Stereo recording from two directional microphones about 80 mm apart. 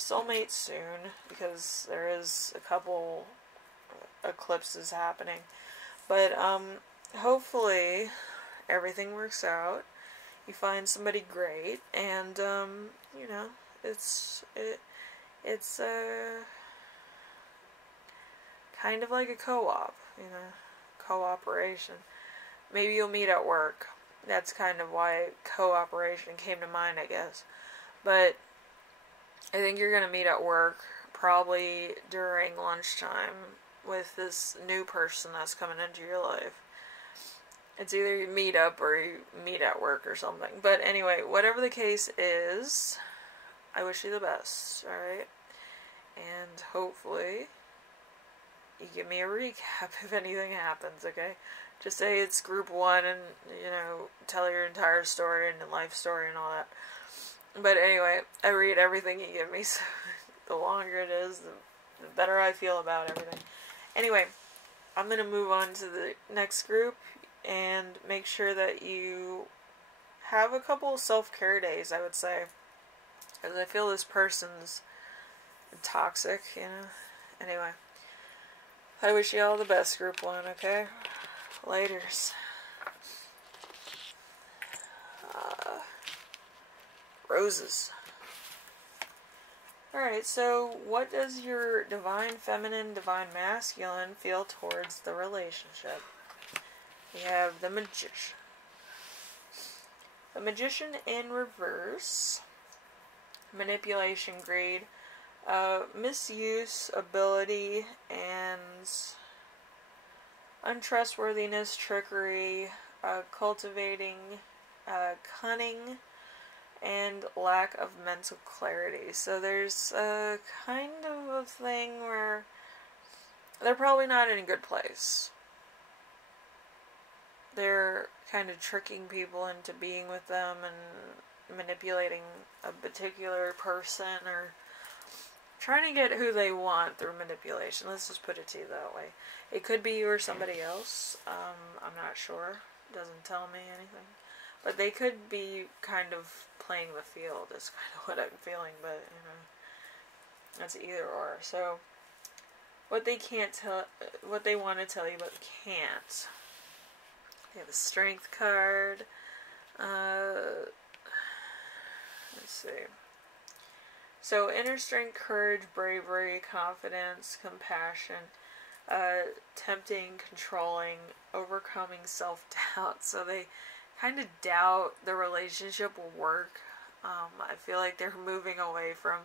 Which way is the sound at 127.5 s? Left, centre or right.
Right.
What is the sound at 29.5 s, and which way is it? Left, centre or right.
Speech, right.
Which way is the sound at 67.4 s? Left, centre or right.
Right.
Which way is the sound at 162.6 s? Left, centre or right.
Right.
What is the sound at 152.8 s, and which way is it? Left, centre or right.
Speech, right.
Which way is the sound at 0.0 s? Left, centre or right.
Right.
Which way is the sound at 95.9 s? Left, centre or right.
Centre.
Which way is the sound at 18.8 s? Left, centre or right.
Right.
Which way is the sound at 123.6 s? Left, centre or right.
Right.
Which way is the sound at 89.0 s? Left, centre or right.
Right.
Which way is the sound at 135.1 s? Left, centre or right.
Right.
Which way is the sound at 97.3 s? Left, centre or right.
Right.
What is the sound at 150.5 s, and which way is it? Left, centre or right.
Speech, right.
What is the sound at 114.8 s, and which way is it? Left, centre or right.
Speech, right.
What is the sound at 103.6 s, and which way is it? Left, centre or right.
Speech, right.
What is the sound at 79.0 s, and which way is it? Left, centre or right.
Speech, right.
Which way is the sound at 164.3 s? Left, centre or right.
Right.